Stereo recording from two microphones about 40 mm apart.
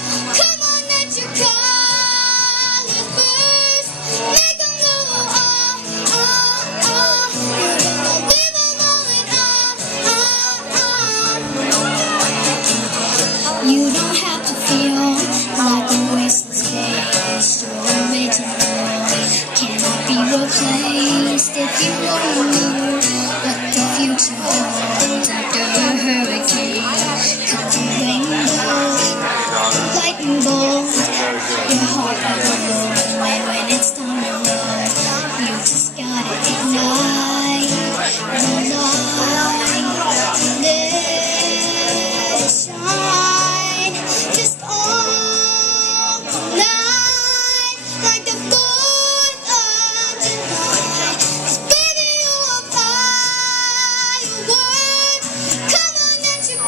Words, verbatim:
Come on, let your colors burst. Make them go ah, ah, ah. You're gonna leave them all in ah, ah, ah. You don't have to feel like a wasted space. You're made to know cannot be replaced if you only knew what the future holds after a hurricane. Comes a rainbow, lightning bolt. Your heart will blow away when it's time to know. You just gotta ignite the light. Let it shine just all night like the fourth of July. Just baby, you are fireworks. Come on, let your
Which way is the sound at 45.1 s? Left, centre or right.
Right.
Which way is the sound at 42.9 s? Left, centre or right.
Centre.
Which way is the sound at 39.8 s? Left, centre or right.
Left.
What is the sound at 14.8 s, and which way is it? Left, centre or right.
Music, right.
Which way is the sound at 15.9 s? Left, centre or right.
Centre.